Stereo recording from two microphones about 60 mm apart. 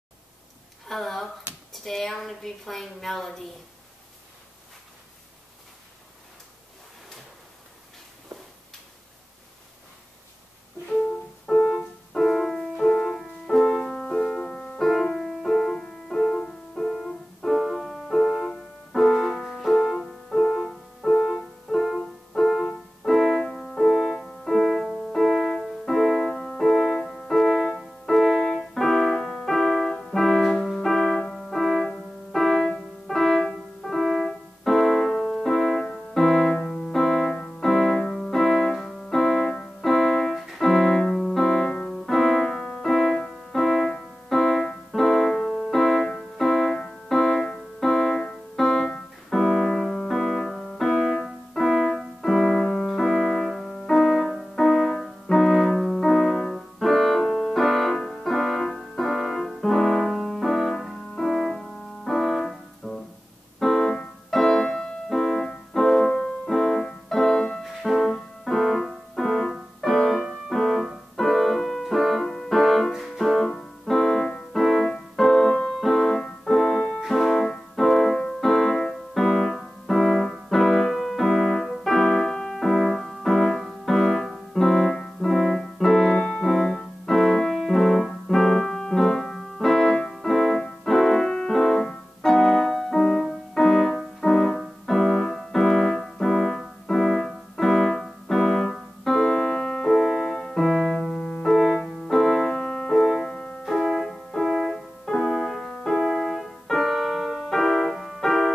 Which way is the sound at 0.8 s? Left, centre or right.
Centre.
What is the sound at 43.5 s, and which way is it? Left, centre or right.
Music, centre.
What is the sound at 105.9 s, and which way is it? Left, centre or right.
Music, centre.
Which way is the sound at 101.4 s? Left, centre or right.
Centre.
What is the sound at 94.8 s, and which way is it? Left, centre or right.
Keyboard, centre.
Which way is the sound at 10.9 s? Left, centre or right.
Centre.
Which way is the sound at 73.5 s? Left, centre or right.
Centre.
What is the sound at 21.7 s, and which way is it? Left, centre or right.
Music, centre.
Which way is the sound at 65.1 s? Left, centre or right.
Centre.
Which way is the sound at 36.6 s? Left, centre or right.
Centre.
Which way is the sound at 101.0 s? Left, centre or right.
Centre.